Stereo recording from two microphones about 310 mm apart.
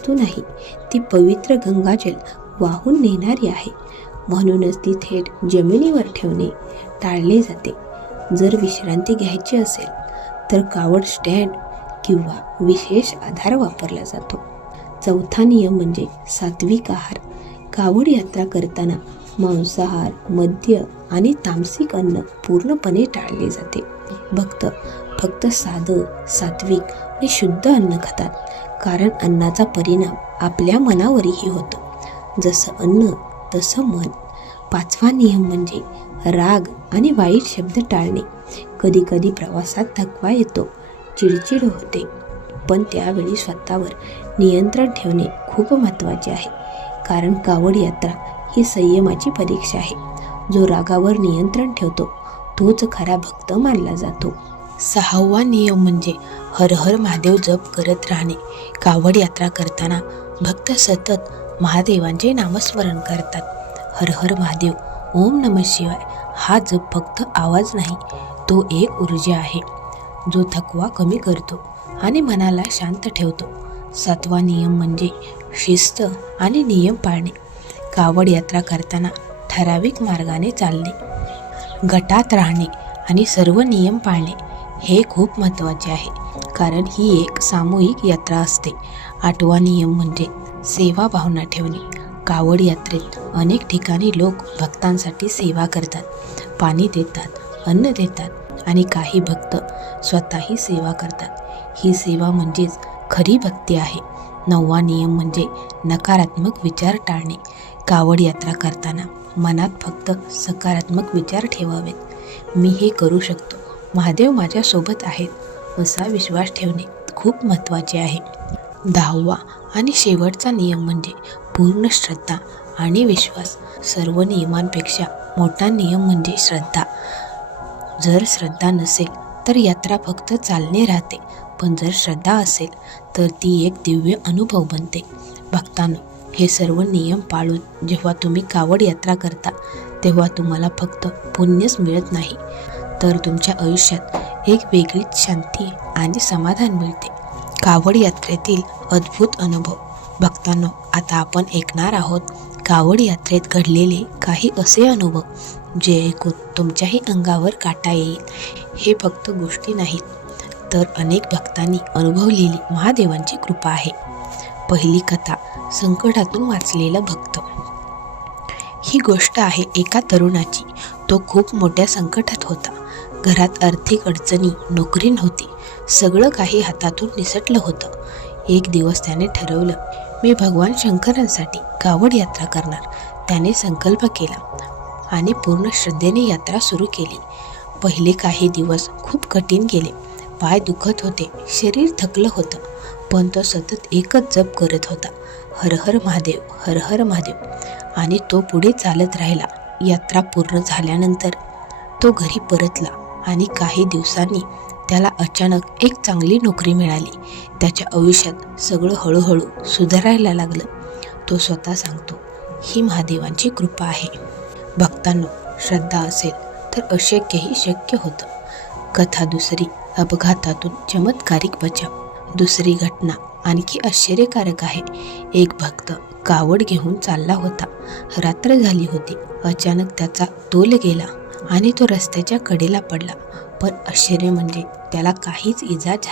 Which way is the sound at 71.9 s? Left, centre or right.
Right.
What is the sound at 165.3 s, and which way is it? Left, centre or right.
Speech, right.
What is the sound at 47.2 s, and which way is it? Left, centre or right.
A woman's voice, right.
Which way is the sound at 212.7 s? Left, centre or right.
Right.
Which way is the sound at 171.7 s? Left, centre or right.
Right.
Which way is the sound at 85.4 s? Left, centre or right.
Right.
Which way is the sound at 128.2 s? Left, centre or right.
Right.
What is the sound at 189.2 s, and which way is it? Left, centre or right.
A woman's voice, right.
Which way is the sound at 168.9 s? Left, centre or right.
Right.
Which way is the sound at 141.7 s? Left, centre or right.
Right.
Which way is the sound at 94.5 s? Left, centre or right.
Right.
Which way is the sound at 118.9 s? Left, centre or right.
Right.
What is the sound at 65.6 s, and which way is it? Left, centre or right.
A woman's voice, right.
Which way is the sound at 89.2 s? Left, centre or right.
Right.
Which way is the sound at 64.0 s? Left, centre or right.
Right.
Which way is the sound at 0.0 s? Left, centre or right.
Right.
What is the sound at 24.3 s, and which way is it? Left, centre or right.
Speech, right.